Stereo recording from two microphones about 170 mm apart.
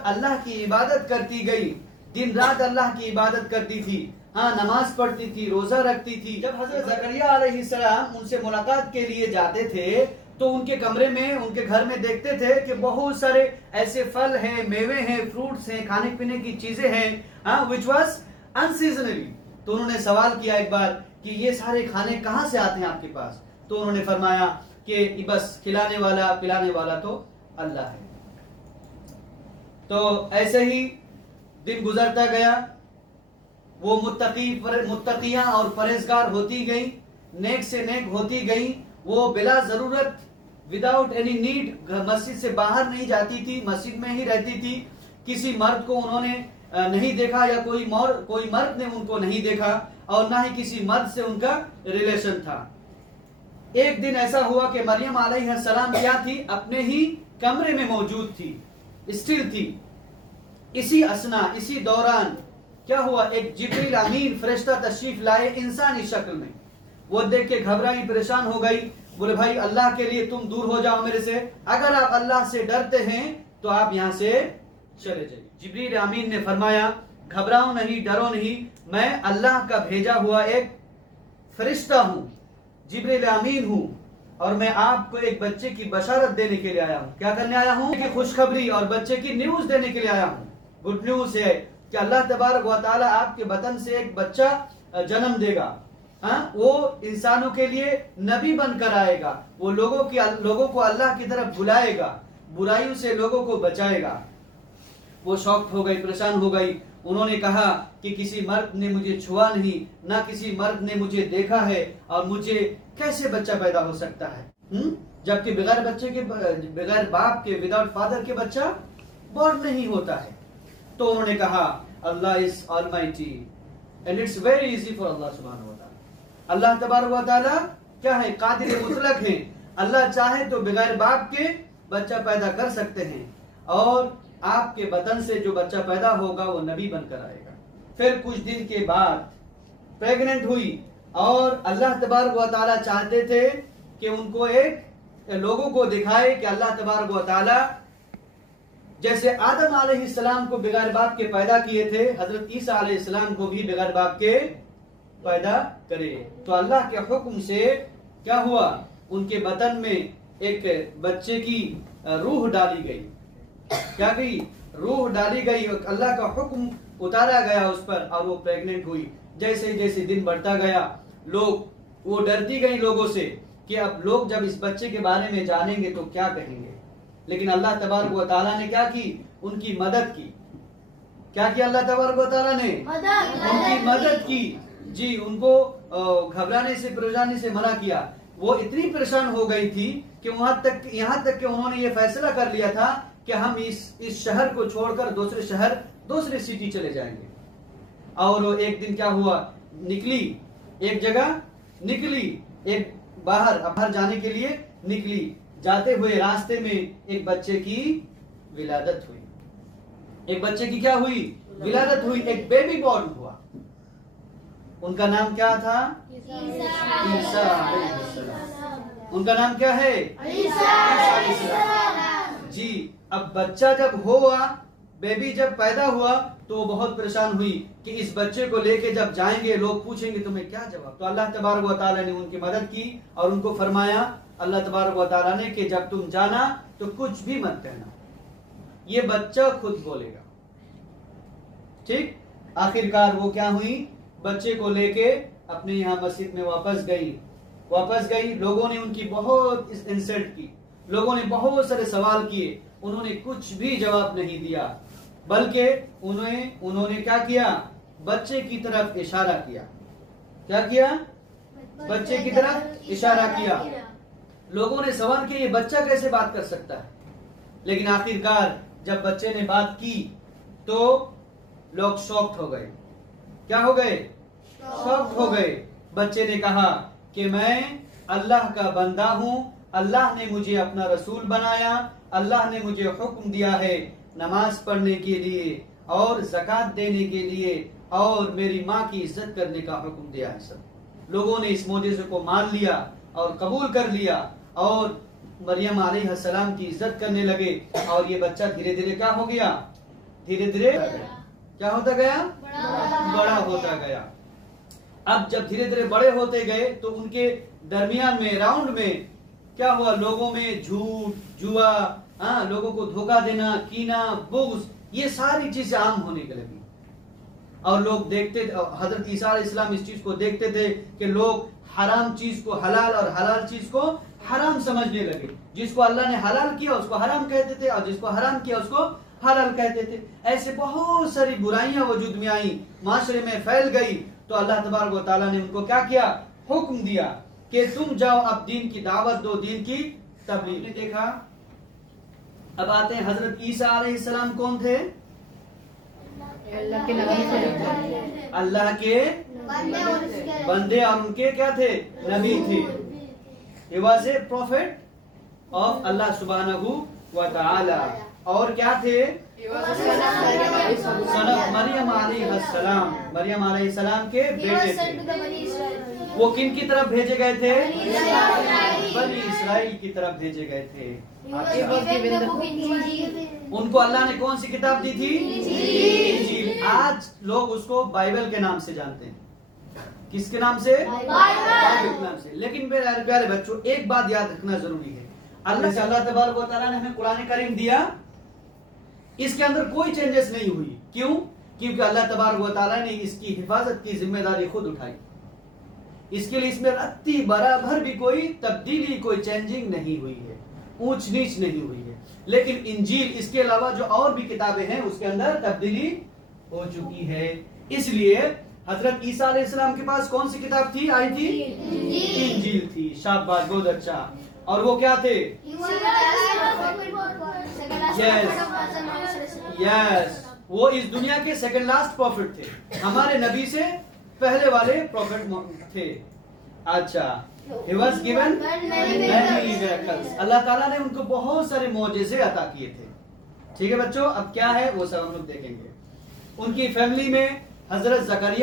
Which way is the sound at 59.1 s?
25° left (ahead or behind).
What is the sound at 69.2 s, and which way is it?
Speech, 25° left (ahead or behind).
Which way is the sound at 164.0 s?
25° left (ahead or behind).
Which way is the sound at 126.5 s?
25° left (ahead or behind).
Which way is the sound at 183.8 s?
30° left (ahead or behind).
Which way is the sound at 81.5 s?
20° left (ahead or behind).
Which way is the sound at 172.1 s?
25° left (ahead or behind).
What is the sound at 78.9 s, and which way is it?
A man's voice, centre (ahead or behind).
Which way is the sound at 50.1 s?
25° left (ahead or behind).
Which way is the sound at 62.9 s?
25° left (ahead or behind).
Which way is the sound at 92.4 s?
20° left (ahead or behind).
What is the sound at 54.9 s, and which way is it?
A woman's voice, 25° left (ahead or behind).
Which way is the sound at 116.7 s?
30° left (ahead or behind).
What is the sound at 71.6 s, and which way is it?
Speech, 25° left (ahead or behind).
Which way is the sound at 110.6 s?
25° left (ahead or behind).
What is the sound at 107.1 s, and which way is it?
A man's voice, 25° left (ahead or behind).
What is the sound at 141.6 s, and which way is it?
A man's voice, 25° left (ahead or behind).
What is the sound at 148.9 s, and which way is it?
A man's voice, 25° left (ahead or behind).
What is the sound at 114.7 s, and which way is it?
A man's voice, 25° left (ahead or behind).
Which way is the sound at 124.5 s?
25° left (ahead or behind).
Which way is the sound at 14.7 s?
5° left (ahead or behind).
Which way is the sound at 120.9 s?
20° left (ahead or behind).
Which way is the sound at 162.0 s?
25° left (ahead or behind).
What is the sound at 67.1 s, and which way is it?
A woman's voice, 20° left (ahead or behind).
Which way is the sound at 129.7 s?
20° left (ahead or behind).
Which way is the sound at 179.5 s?
25° left (ahead or behind).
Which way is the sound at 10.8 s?
30° left (ahead or behind).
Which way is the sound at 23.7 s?
25° left (ahead or behind).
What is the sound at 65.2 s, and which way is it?
A woman's voice, 25° left (ahead or behind).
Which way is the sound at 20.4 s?
25° left (ahead or behind).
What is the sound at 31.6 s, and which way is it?
Speech, 25° left (ahead or behind).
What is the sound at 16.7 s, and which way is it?
Speech, 10° left (ahead or behind).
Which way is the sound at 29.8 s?
25° left (ahead or behind).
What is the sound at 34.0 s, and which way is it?
Speech, 25° left (ahead or behind).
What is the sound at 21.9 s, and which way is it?
Speech, 25° left (ahead or behind).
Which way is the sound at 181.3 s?
25° left (ahead or behind).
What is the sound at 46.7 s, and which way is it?
A woman's voice, 25° left (ahead or behind).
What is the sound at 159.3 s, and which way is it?
A man's voice, 25° left (ahead or behind).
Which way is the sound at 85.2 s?
15° left (ahead or behind).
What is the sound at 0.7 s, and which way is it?
Speech, 20° left (ahead or behind).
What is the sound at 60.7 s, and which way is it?
A woman's voice, 25° left (ahead or behind).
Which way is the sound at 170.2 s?
25° left (ahead or behind).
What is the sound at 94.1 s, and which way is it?
A man's voice, 25° left (ahead or behind).